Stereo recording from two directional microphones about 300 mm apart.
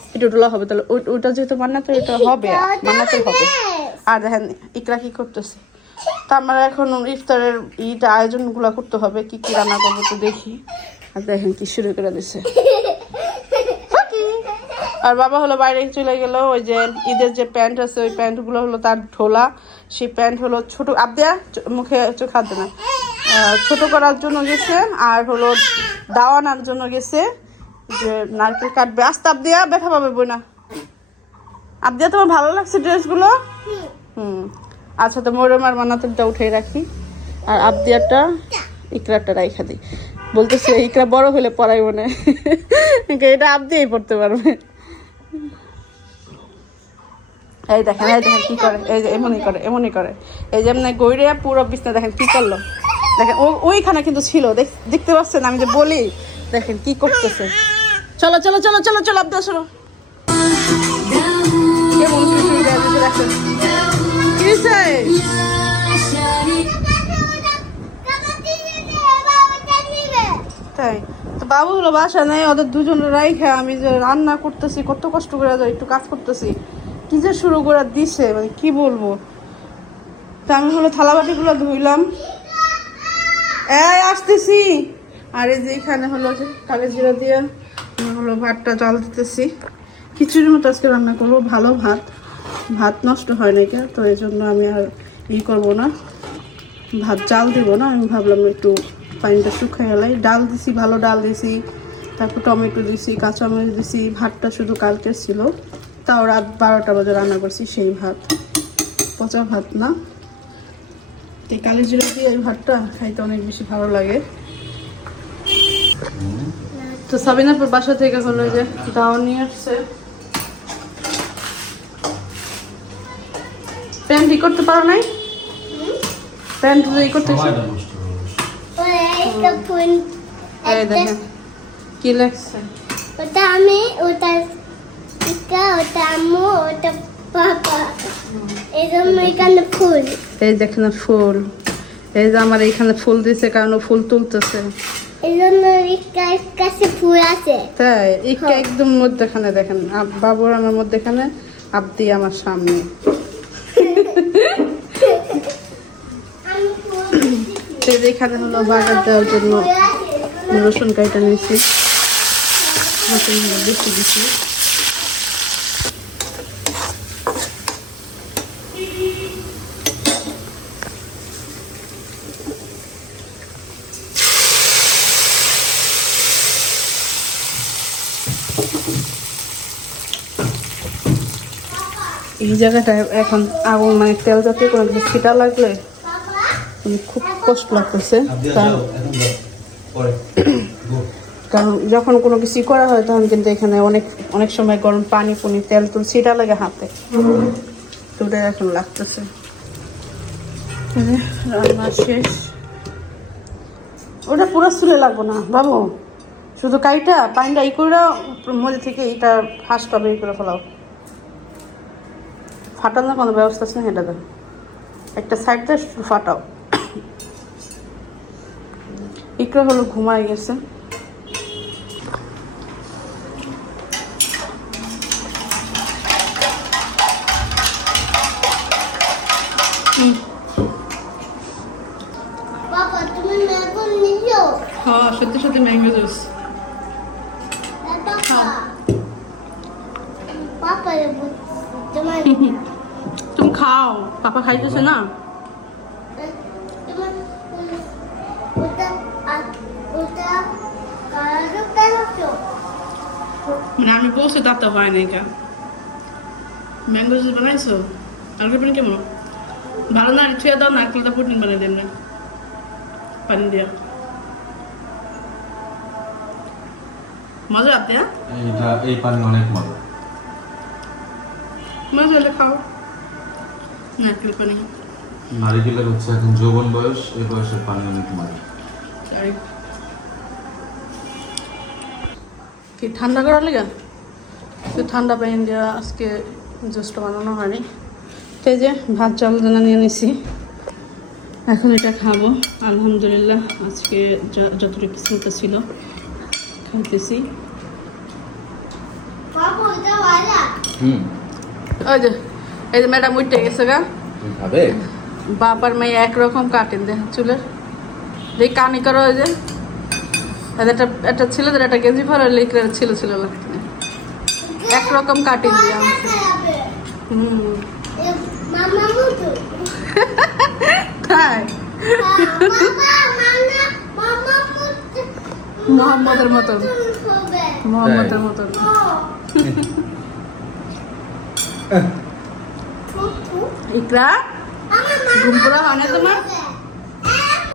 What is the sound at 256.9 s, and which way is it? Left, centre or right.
A man's voice, left.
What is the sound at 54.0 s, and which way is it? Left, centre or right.
A woman's voice, right.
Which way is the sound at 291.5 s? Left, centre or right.
Centre.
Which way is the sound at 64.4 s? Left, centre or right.
Centre.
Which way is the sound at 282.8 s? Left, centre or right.
Centre.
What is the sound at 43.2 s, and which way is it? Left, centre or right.
Speech, right.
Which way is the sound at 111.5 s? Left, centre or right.
Left.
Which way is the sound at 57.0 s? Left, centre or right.
Centre.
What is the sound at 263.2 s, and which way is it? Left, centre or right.
A man's voice, left.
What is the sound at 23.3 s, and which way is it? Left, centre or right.
A woman's voice, centre.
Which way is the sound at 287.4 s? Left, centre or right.
Centre.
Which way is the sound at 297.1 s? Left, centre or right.
Centre.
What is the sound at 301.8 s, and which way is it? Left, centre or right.
A woman's voice, centre.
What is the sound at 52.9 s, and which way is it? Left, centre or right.
Dog, centre.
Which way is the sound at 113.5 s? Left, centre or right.
Centre.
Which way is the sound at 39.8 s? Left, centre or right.
Right.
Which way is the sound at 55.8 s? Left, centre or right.
Right.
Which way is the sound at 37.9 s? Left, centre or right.
Right.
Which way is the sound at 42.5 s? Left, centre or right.
Centre.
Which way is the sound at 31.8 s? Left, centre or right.
Centre.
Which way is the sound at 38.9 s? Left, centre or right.
Centre.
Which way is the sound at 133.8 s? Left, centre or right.
Centre.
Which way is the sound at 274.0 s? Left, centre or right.
Left.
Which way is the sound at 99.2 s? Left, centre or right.
Centre.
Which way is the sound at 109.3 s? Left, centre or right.
Centre.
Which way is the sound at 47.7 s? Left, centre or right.
Centre.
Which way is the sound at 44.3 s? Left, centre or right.
Right.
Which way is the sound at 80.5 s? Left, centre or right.
Centre.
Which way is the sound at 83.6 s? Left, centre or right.
Centre.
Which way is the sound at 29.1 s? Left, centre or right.
Right.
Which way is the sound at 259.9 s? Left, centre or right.
Left.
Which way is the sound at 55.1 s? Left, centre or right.
Centre.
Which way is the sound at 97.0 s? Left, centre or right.
Centre.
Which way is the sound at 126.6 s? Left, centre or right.
Centre.